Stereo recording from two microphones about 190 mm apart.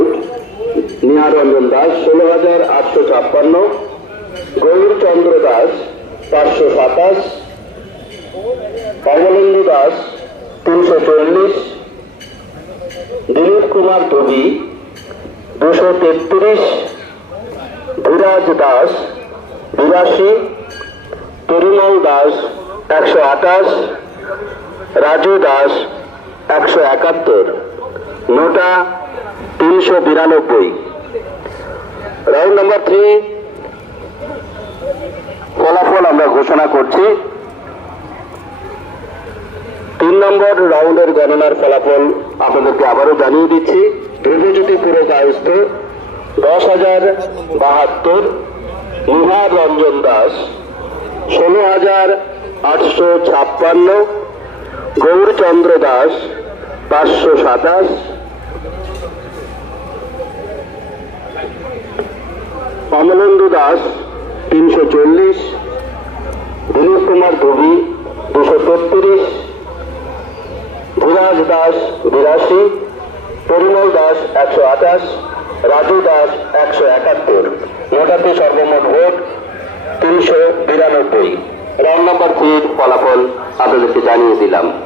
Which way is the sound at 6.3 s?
40° left (ahead or behind).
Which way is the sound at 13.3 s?
40° right (ahead or behind).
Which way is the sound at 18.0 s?
10° right (ahead or behind).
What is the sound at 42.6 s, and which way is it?
Speech, 15° left (ahead or behind).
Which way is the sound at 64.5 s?
40° left (ahead or behind).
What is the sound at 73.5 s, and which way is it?
A man's voice, 30° left (ahead or behind).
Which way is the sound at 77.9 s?
55° left (ahead or behind).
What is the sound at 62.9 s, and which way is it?
A man's voice, 25° right (ahead or behind).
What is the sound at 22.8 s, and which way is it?
Speech, centre (ahead or behind).